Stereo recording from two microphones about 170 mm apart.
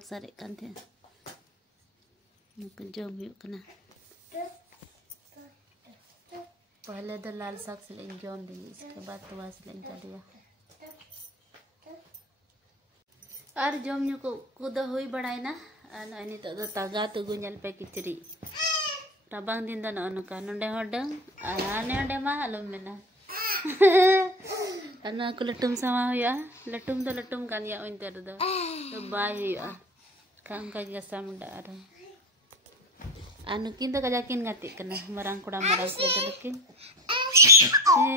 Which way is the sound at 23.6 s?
10° right (ahead or behind).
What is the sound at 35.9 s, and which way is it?
A child's voice, 35° right (ahead or behind).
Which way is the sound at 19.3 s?
10° right (ahead or behind).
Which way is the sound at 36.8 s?
30° right (ahead or behind).